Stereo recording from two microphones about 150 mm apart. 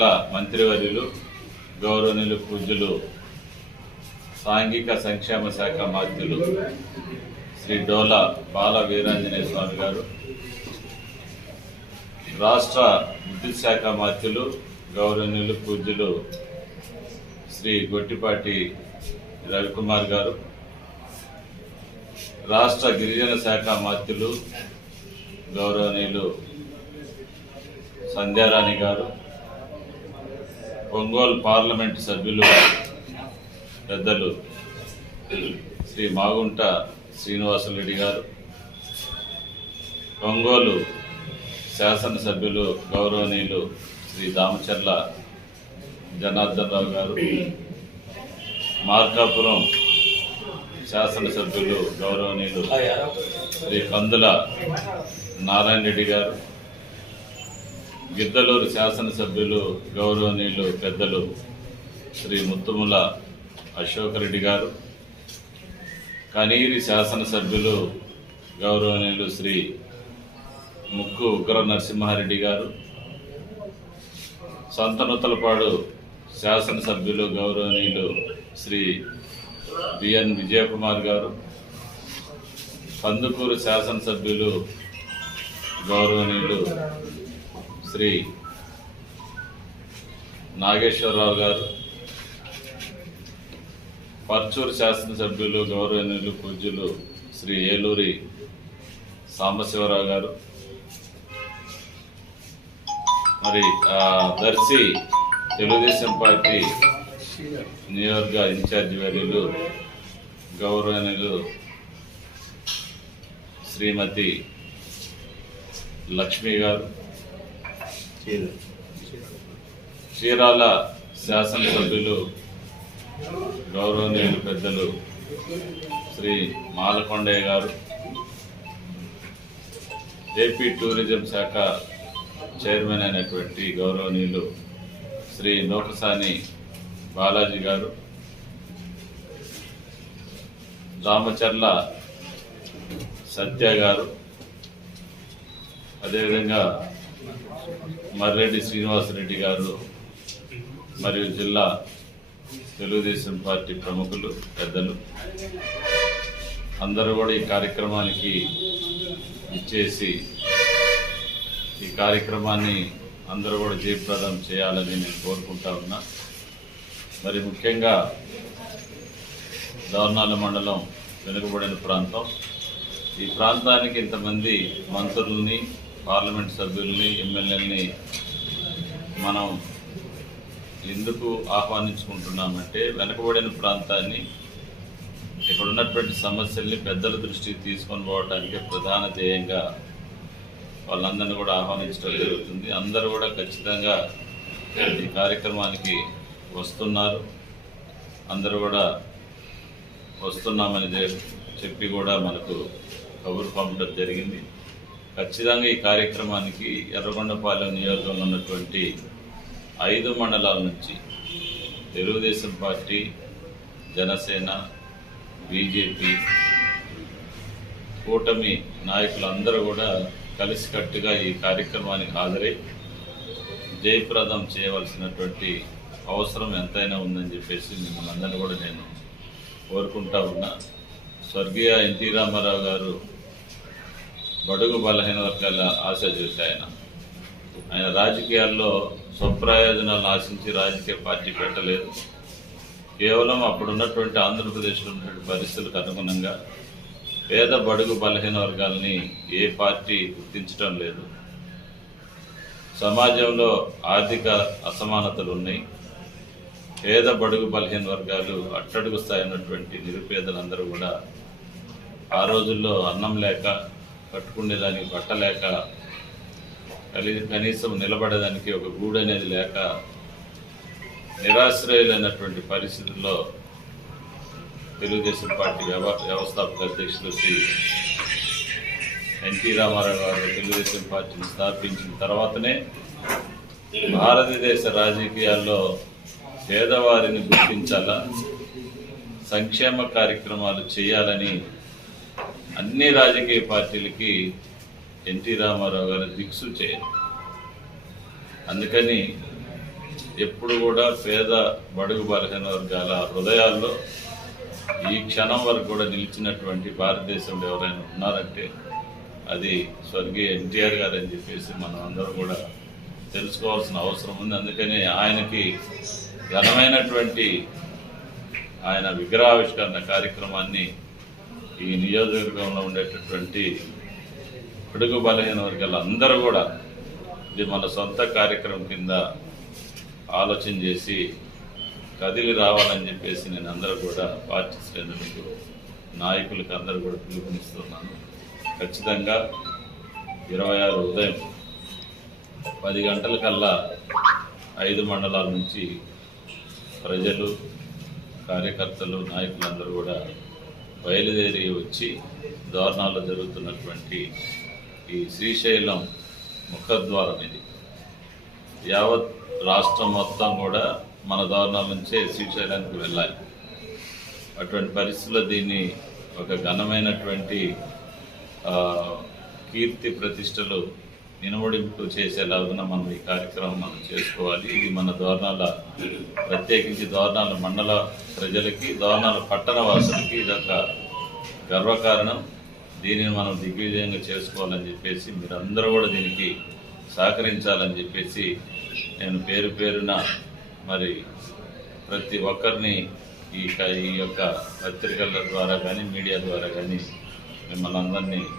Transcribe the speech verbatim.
మంత్రివర్యులు గౌరవనీయులు పూజ్యులు సాంఘిక సంక్షేమ శాఖ మంత్రులు శ్రీ డోలా బాల వీరాంజనేయ స్వామి గారు, రాష్ట్ర విద్యుత్ శాఖ మంత్రులు గౌరవనీయులు పూజ్యులు శ్రీ గొట్టిపాటి రవికుమార్ గారు, రాష్ట్ర గిరిజన శాఖ మంత్రులు గౌరవనీయులు సంధ్యారాణి గారు, ఒంగోలు పార్లమెంటు సభ్యులు పెద్దలు శ్రీ మాగుంట శ్రీనివాసరెడ్డి గారు, ఒంగోలు శాసనసభ్యులు గౌరవనీయులు శ్రీ దామచర్ల జనార్దన్ రావు గారు, మార్కాపురం శాసనసభ్యులు గౌరవనీయులు శ్రీ కందుల నారాయణ రెడ్డి గారు, గిద్దలూరు శాసనసభ్యులు గౌరవనీయులు పెద్దలు శ్రీ ముత్తుముల అశోక్ రెడ్డి గారు, కనీరి శాసనసభ్యులు గౌరవనీయులు శ్రీ ముక్కు ఉగ్ర నరసింహారెడ్డి గారు, సంతనూతలపాడు శాసనసభ్యులు గౌరవనీయులు శ్రీ బిఎన్ విజయకుమార్ గారు, కందుకూరు శాసనసభ్యులు గౌరవనీయులు శ్రీ నాగేశ్వరరావు గారు, పర్చూరు శాసనసభ్యులు గౌరవనీయులు పూజ్యులు శ్రీ ఏలూరి సాంబశివరావు గారు, మరి దర్శి తెలుగుదేశం పార్టీ నియోజక ఇన్ఛార్జి వర్యులు గౌరవనీయులు శ్రీమతి లక్ష్మి గారు, చీరాల శాసనసభ్యులు గౌరవనీయులు పెద్దలు శ్రీ మాలకొండయ్య గారు, ఏపీ టూరిజం శాఖ చైర్మన్ అయినటువంటి గౌరవనీయులు శ్రీ నూకసాని బాలాజీ గారు, రామచర్ల సత్య గారు, అదేవిధంగా మర్రెడ్డి శ్రీనివాసరెడ్డి గారు మరియు జిల్లా తెలుగుదేశం పార్టీ ప్రముఖులు పెద్దలు అందరూ కూడా ఈ కార్యక్రమానికి ఇచ్చేసి ఈ కార్యక్రమాన్ని అందరూ కూడా జయప్రదం చేయాలని నేను కోరుకుంటా ఉన్నా. మరి ముఖ్యంగా దోర్నాల మండలం వెనుకబడిన ప్రాంతం, ఈ ప్రాంతానికి ఇంతమంది మంత్రుల్ని, పార్లమెంట్ సభ్యుల్ని, ఎమ్మెల్యేలని మనం ఎందుకు ఆహ్వానించుకుంటున్నామంటే వెనుకబడిన ప్రాంతాన్ని, ఇక్కడ ఉన్నటువంటి సమస్యల్ని పెద్దల దృష్టికి తీసుకొని పోవడానికి ప్రధాన ధ్యేయంగా వాళ్ళందరినీ కూడా ఆహ్వానించడం జరుగుతుంది. అందరూ కూడా ఖచ్చితంగా ఈ కార్యక్రమానికి వస్తున్నారు. అందరూ కూడా వస్తున్నామని చెప్పి కూడా మనకు కబురు పంపడం జరిగింది. ఖచ్చితంగా ఈ కార్యక్రమానికి ఎర్రగొండపాలెం నియోజకవర్గంలో ఉన్నటువంటి ఐదు మండలాల నుంచి తెలుగుదేశం పార్టీ, జనసేన, బీజేపీ కూటమి నాయకులందరూ కూడా కలిసికట్టుగా ఈ కార్యక్రమానికి హాజరై జయప్రదం చేయవలసినటువంటి అవసరం ఎంతైనా ఉందని చెప్పేసి మిమ్మల్ని అందరినీ కూడా నేను కోరుకుంటా ఉన్నా. స్వర్గీయ ఎన్టీ రామారావు గారు బడుగు బలహీన వర్గాల ఆశాజ్యోతి. ఆయన ఆయన రాజకీయాల్లో స్వప్రయోజనాలు ఆశించి రాజకీయ పార్టీ పెట్టలేదు. కేవలం అప్పుడున్నటువంటి ఆంధ్రప్రదేశ్లో ఉన్నటువంటి పరిస్థితులకు అనుగుణంగా పేద బడుగు బలహీన వర్గాలని ఏ పార్టీ గుర్తించడం లేదు. సమాజంలో ఆర్థిక అసమానతలు ఉన్నాయి. పేద బడుగు బలహీన వర్గాలు, అట్టడుగు స్థాయి ఉన్నటువంటి నిరుపేదలందరూ కూడా ఆ రోజుల్లో అన్నం లేక, కట్టుకునేదానికి బట్ట లేక, కనీసం నిలబడేదానికి ఒక గూడు అనేది లేక నిరాశ్రయులైనటువంటి పరిస్థితుల్లో తెలుగుదేశం పార్టీ వ్యవస్థాపక అధ్యక్షులు శ్రీ ఎన్టీ రామారావు గారు తెలుగుదేశం పార్టీని స్థాపించిన తర్వాతనే భారతదేశ రాజకీయాల్లో పేదవారిని గుర్తించాలా, సంక్షేమ కార్యక్రమాలు చేయాలని అన్ని రాజకీయ పార్టీలకి ఎన్టీ రామారావు గారు దిక్సు చేయాలి. అందుకని ఎప్పుడు కూడా పేద బడుగు బలహీన వర్గాల హృదయాల్లో ఈ క్షణం వరకు కూడా నిలిచినటువంటి భారతదేశంలో ఎవరైనా ఉన్నారంటే అది స్వర్గీయ ఎన్టీఆర్ గారు అని చెప్పేసి మనం అందరూ కూడా తెలుసుకోవాల్సిన అవసరం ఉంది. అందుకని ఆయనకి ఘనమైనటువంటి ఆయన విగ్రహావిష్కరణ కార్యక్రమాన్ని ఈ నియోజకవర్గంలో ఉండేటటువంటి బడుగు బలహీన వర్గాలు అందరూ కూడా ఇది మన సొంత కార్యక్రమం కింద ఆలోచన చేసి కదిలి రావాలని చెప్పేసి నేను అందరూ కూడా పార్టీ శ్రేణులకు, నాయకులకు అందరూ కూడా పిలుపునిస్తున్నాను. ఖచ్చితంగా ఇరవై ఆరు ఉదయం పది గంటల కల్లా ఐదు మండలాల నుంచి ప్రజలు, కార్యకర్తలు, నాయకులందరూ కూడా బయలుదేరి వచ్చి దారుణాల్లో జరుగుతున్నటువంటి ఈ శ్రీశైలం ముఖద్వారం ఇది యావత్ రాష్ట్రం మొత్తం కూడా మన దారుణాల నుంచే శ్రీశైలానికి వెళ్ళాలి. అటువంటి పరిస్థితుల్లో దీన్ని ఒక ఘనమైనటువంటి కీర్తి ప్రతిష్టలు ఇనుమడింపు చేసేలాగున మనం ఈ కార్యక్రమం మనం చేసుకోవాలి. ఇది మన దారుణాల, ప్రత్యేకించి దారుణాల మండల ప్రజలకి, దారుణాల పట్టణ వాసులకి ఇదొక గర్వకారణం. దీనిని మనం దిగ్విజయంగా చేసుకోవాలని చెప్పేసి మీరందరూ కూడా దీనికి సహకరించాలని చెప్పేసి నేను పేరు పేరున మరి ప్రతి ఒక్కరిని ఈ ఈ యొక్క పత్రికల ద్వారా కానీ, మీడియా ద్వారా కానీ మిమ్మల్ని అందరినీ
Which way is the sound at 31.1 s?
20° left (ahead or behind).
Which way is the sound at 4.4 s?
20° left (ahead or behind).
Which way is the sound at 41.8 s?
20° left (ahead or behind).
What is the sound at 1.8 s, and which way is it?
A man's voice, 25° left (ahead or behind).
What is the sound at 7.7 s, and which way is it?
A man's voice, 20° left (ahead or behind).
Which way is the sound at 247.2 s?
25° left (ahead or behind).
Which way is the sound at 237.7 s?
20° left (ahead or behind).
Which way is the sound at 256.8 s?
25° left (ahead or behind).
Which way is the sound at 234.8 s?
20° left (ahead or behind).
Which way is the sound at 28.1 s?
20° left (ahead or behind).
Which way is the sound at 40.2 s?
20° left (ahead or behind).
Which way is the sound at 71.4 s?
20° left (ahead or behind).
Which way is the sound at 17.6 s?
20° left (ahead or behind).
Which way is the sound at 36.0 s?
20° left (ahead or behind).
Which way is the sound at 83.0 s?
20° left (ahead or behind).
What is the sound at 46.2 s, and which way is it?
A man's voice, 20° left (ahead or behind).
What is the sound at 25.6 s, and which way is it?
A man's voice, 20° left (ahead or behind).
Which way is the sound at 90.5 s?
20° left (ahead or behind).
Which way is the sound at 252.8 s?
25° left (ahead or behind).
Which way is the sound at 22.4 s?
20° left (ahead or behind).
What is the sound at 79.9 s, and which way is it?
A man's voice, 20° left (ahead or behind).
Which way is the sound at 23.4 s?
20° left (ahead or behind).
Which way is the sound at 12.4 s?
20° left (ahead or behind).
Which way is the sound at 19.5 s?
20° left (ahead or behind).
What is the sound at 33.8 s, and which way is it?
A man's voice, 20° left (ahead or behind).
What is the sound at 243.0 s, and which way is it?
A man's voice, 25° left (ahead or behind).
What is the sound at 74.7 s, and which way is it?
A man's voice, 20° left (ahead or behind).